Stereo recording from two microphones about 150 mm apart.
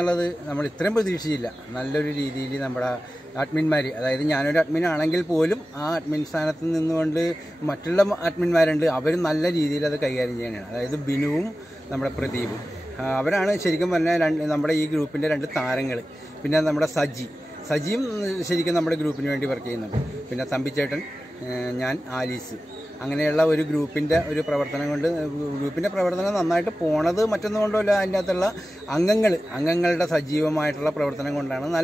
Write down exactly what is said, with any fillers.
എന്നുള്ളത് നമ്മൾ ഇത്രയും പ്രതീക്ഷിച്ചില്ല. നല്ലൊരു രീതിയിൽ നമ്മുടെ അഡ്മിന്മാർ, അതായത് ഞാനൊരു അഡ്മിൻ ആണെങ്കിൽ പോലും ആ അഡ്മിൻ സ്ഥാനത്ത് നിന്നുകൊണ്ട് മറ്റുള്ള അഡ്മിന്മാരുണ്ട്, അവർ നല്ല രീതിയിൽ അത് കൈകാര്യം ചെയ്യാനാണ്. അതായത് ബിനുവും നമ്മുടെ പ്രദീപും അവരാണ് ശരിക്കും പറഞ്ഞാൽ രണ്ട് നമ്മുടെ ഈ ഗ്രൂപ്പിൻ്റെ രണ്ട് താരങ്ങൾ. പിന്നെ നമ്മുടെ സജി സജിയും ശരിക്കും നമ്മുടെ ഗ്രൂപ്പിന് വേണ്ടി വർക്ക് ചെയ്യുന്നുണ്ട്. പിന്നെ തമ്പിച്ചേട്ടൻ, ഞാൻ, ആലീസ്, അങ്ങനെയുള്ള ഒരു ഗ്രൂപ്പിൻ്റെ ഒരു പ്രവർത്തനം കൊണ്ട് ഗ്രൂപ്പിൻ്റെ പ്രവർത്തനം നന്നായിട്ട് പോണത് മറ്റൊന്നും കൊണ്ടല്ല, അതിൻ്റെ അകത്തുള്ള അംഗങ്ങൾ അംഗങ്ങളുടെ സജീവമായിട്ടുള്ള പ്രവർത്തനം കൊണ്ടാണ്.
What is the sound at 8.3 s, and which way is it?
Speech, 5° left (ahead or behind).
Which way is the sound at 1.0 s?
25° left (ahead or behind).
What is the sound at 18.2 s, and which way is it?
A man's voice, centre (ahead or behind).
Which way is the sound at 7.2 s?
25° left (ahead or behind).